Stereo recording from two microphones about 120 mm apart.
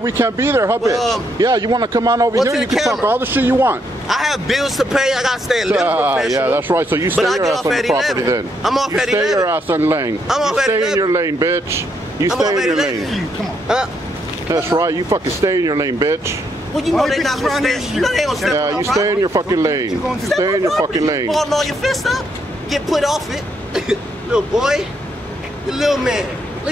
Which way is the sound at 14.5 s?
25° right (ahead or behind).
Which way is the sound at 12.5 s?
5° right (ahead or behind).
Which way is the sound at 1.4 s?
35° right (ahead or behind).